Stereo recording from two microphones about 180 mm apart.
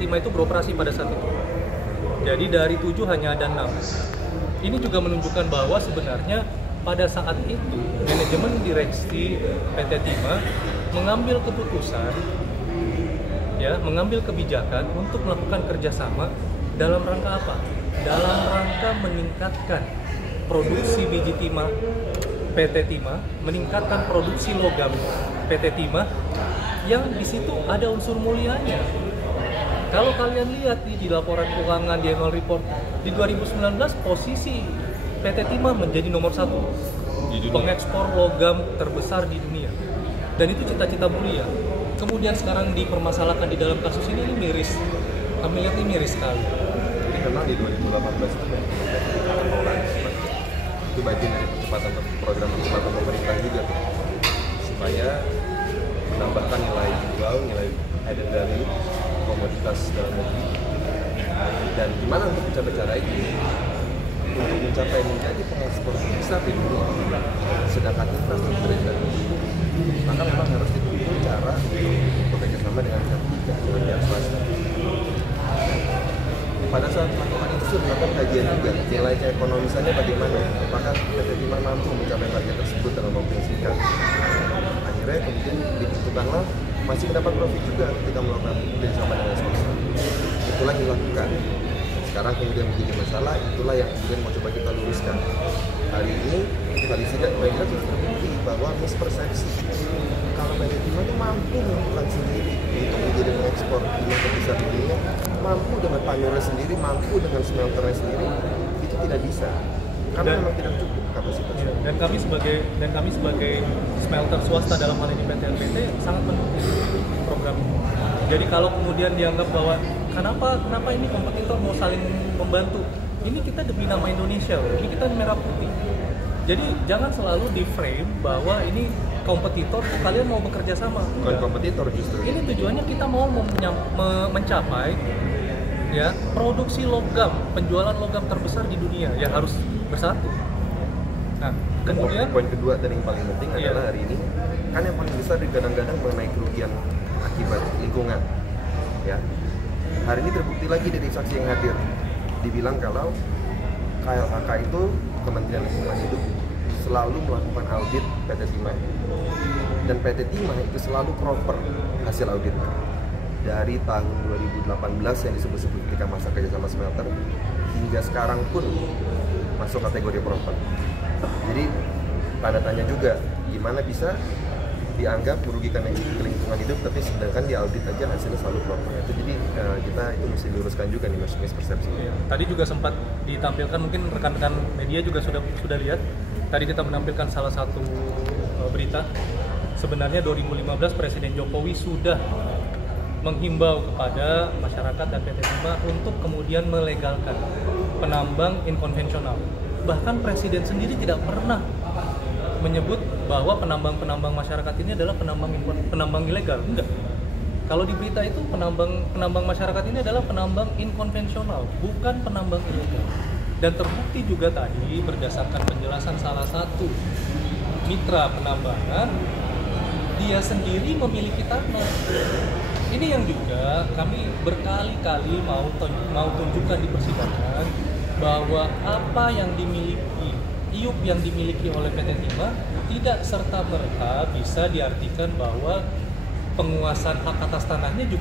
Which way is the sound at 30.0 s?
10° left (ahead or behind).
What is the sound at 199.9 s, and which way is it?
Speech, 10° left (ahead or behind).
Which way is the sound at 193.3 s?
10° left (ahead or behind).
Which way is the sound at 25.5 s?
10° left (ahead or behind).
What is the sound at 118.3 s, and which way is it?
A man's voice, 15° left (ahead or behind).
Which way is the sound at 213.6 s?
10° left (ahead or behind).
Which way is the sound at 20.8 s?
10° left (ahead or behind).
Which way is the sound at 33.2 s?
10° left (ahead or behind).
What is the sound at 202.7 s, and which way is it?
Speech, 10° left (ahead or behind).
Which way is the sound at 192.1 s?
10° left (ahead or behind).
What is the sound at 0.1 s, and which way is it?
Speech, 5° left (ahead or behind).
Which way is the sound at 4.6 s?
5° left (ahead or behind).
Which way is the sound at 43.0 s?
35° left (ahead or behind).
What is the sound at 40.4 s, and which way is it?
Speech, 10° left (ahead or behind).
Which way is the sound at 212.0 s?
10° left (ahead or behind).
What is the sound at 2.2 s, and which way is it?
Speech, 5° left (ahead or behind).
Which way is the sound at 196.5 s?
10° left (ahead or behind).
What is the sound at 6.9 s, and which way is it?
Speech, 10° left (ahead or behind).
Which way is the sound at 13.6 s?
10° left (ahead or behind).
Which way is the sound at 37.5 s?
10° left (ahead or behind).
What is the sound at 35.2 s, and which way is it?
Speech, 10° left (ahead or behind).